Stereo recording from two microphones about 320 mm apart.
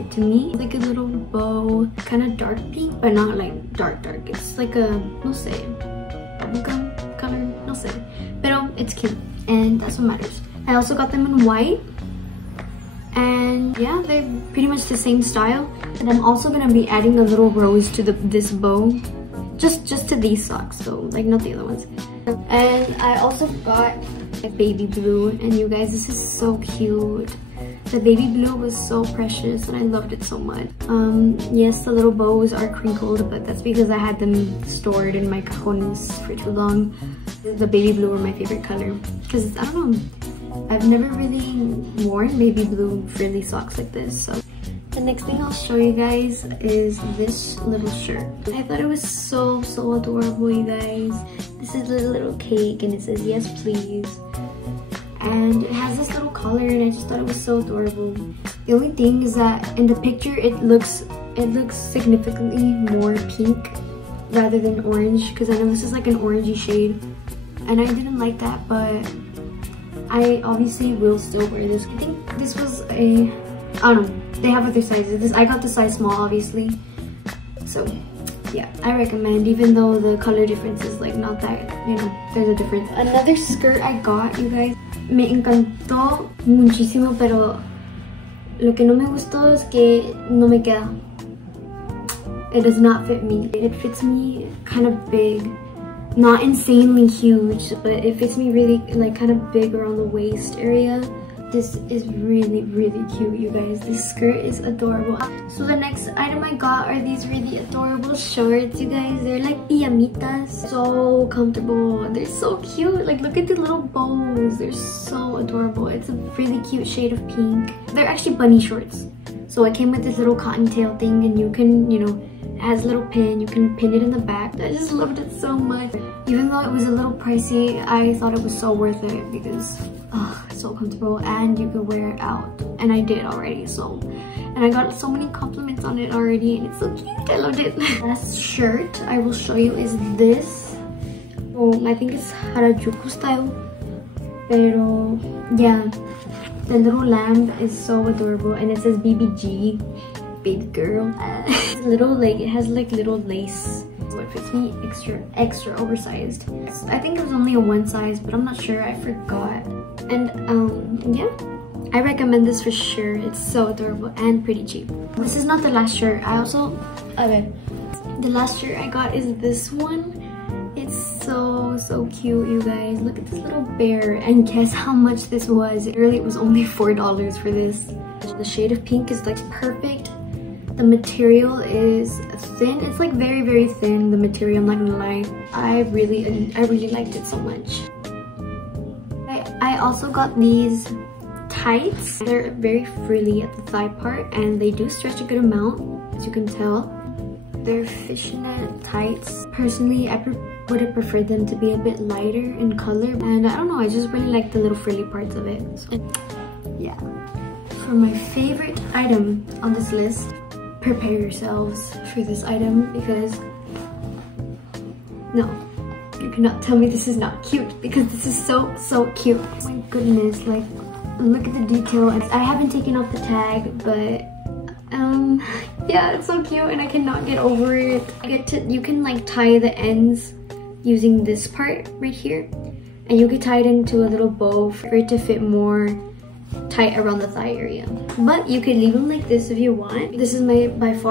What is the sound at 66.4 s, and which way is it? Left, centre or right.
Music, right.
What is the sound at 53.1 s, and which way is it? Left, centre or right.
Music, centre.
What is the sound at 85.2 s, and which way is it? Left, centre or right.
Speech, centre.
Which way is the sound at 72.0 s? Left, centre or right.
Right.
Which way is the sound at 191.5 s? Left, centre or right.
Centre.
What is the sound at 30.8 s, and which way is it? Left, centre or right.
Speech, centre.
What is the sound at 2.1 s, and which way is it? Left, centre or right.
A woman's voice, right.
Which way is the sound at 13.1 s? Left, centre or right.
Centre.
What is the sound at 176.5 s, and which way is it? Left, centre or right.
Music, centre.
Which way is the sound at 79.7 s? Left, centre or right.
Right.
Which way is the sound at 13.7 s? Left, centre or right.
Centre.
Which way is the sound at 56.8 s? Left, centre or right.
Right.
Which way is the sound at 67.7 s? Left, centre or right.
Centre.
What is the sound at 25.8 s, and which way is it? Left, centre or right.
Speech, centre.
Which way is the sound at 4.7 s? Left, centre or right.
Centre.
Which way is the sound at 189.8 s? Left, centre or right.
Right.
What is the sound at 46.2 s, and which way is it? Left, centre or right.
Music, right.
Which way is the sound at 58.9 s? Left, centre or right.
Right.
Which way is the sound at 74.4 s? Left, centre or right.
Right.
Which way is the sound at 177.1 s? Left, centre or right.
Centre.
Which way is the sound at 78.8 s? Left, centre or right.
Right.